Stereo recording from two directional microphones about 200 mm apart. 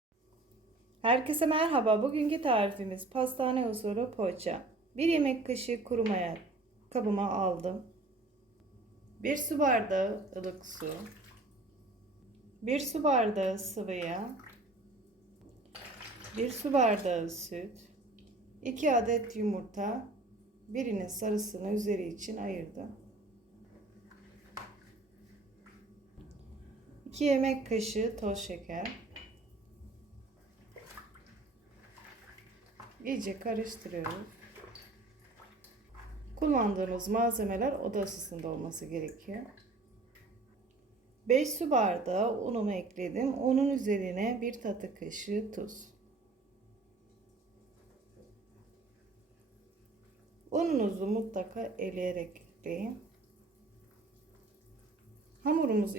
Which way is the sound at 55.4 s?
45° right (ahead or behind).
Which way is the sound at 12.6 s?
35° right (ahead or behind).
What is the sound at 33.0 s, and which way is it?
A woman's voice, 45° right (ahead or behind).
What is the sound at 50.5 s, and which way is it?
A woman's voice, 35° right (ahead or behind).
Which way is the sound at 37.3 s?
45° right (ahead or behind).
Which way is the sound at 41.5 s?
35° right (ahead or behind).